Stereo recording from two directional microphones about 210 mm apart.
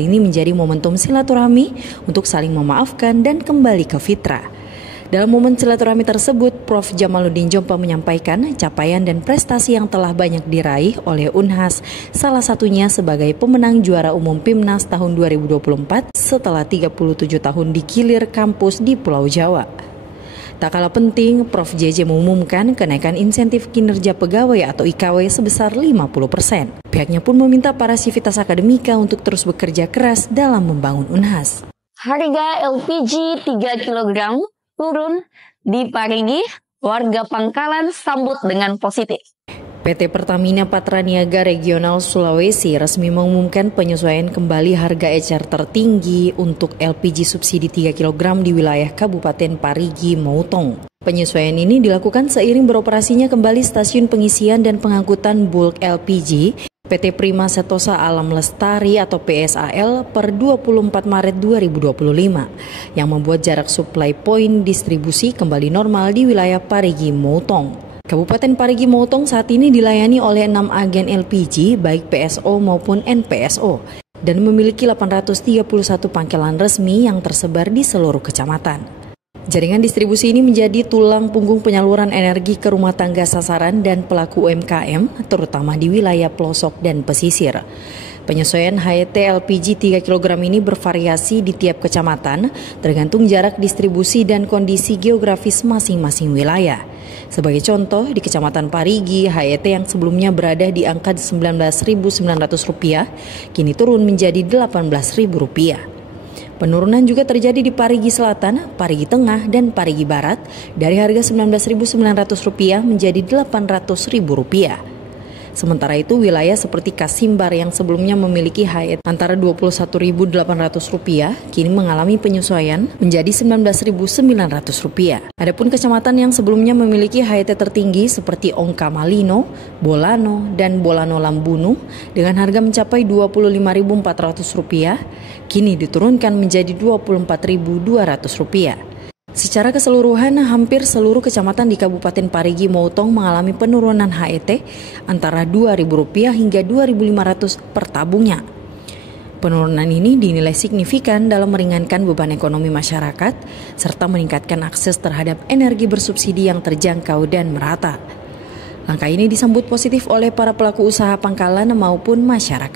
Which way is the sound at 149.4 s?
45° right (ahead or behind).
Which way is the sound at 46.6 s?
40° right (ahead or behind).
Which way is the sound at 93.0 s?
40° right (ahead or behind).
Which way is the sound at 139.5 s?
45° right (ahead or behind).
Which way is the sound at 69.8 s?
40° right (ahead or behind).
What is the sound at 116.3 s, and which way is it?
A woman's voice, 45° right (ahead or behind).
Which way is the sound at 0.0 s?
40° right (ahead or behind).